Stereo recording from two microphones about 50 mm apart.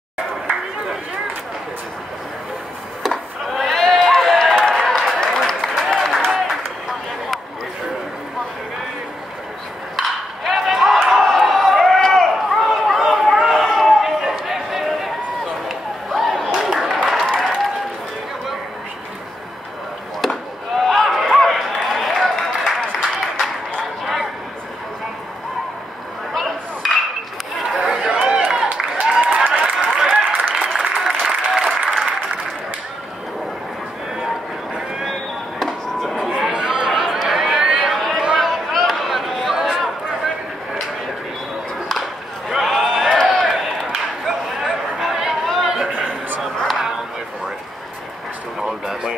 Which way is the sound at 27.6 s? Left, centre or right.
Centre.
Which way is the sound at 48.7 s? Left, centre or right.
Centre.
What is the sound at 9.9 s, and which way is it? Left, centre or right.
Ping, centre.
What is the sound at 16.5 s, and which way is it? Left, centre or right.
Applause, centre.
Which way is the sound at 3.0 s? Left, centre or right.
Centre.